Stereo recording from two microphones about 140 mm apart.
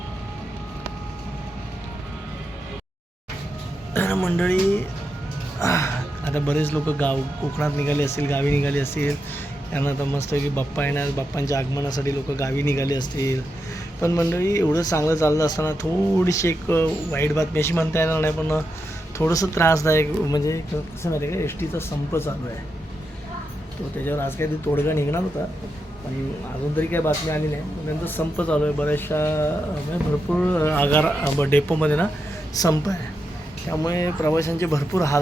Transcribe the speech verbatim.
मंडळी आता बरेच लोक गाव कोकणात निघाले असतील, गावी निघाली असतील. त्यांना आता मस्त की बाप्पा येणार, बाप्पांच्या आगमनासाठी लोक गावी निघाले असतील. पण मंडळी एवढं चांगलं चाललं असताना थोडीशी एक वाईट बातमी अशी म्हणता येणार नाही, पण थोडंसं त्रासदायक म्हणजे कसं माहिती आहे का, एस टीचा संप चालू आहे. तो त्याच्यावर आज काही तोडगा निघणार होता, पण अजून तरी काही बातमी आली नाही. पण त्यांचा संप चालू आहे बऱ्याचशा म्हणजे भरपूर आगार डेपोमध्ये ना संप आहे. त्यामुळे प्रवाशांचे भरपूर हाल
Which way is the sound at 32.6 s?
25° left (ahead or behind).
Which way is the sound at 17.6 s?
15° left (ahead or behind).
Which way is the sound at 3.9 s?
15° left (ahead or behind).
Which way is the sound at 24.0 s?
15° left (ahead or behind).